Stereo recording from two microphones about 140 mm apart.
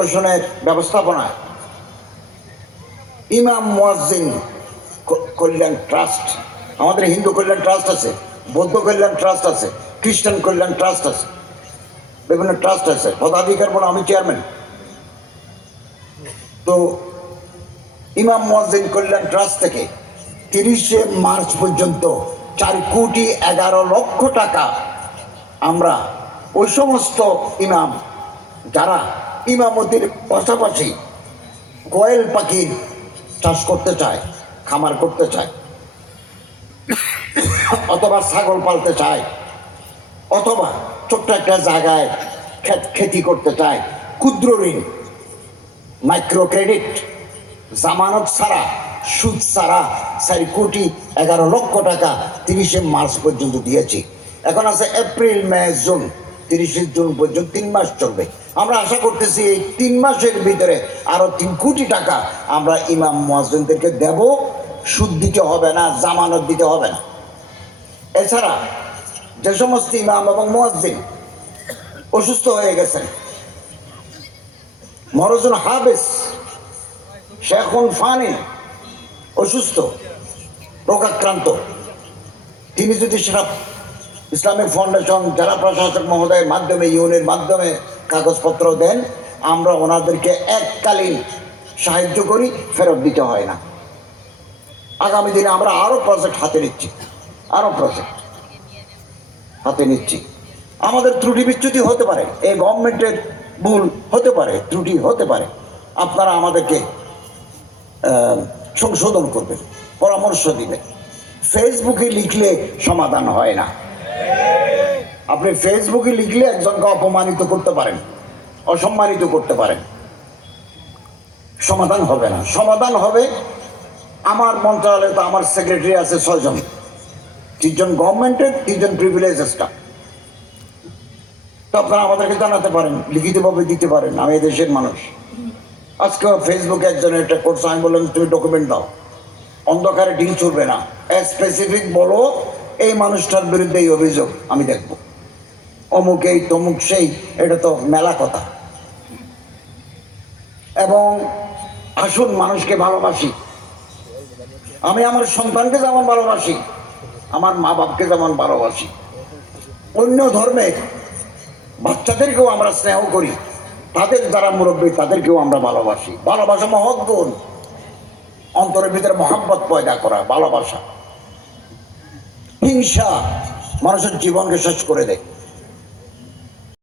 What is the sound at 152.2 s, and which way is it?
A man's voice, 30° right (ahead or behind).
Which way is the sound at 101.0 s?
50° left (ahead or behind).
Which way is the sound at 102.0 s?
20° right (ahead or behind).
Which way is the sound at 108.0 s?
25° right (ahead or behind).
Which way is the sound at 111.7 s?
45° left (ahead or behind).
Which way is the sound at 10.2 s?
30° right (ahead or behind).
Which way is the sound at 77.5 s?
30° right (ahead or behind).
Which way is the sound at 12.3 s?
25° right (ahead or behind).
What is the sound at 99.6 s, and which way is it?
A man's voice, 25° right (ahead or behind).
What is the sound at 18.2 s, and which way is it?
A man's voice, 30° right (ahead or behind).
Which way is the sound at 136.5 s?
30° right (ahead or behind).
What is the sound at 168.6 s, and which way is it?
A man's voice, 25° right (ahead or behind).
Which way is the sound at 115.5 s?
40° right (ahead or behind).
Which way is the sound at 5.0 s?
30° right (ahead or behind).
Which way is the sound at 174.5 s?
55° left (ahead or behind).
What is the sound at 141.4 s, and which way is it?
A man's voice, 30° right (ahead or behind).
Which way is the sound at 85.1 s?
35° right (ahead or behind).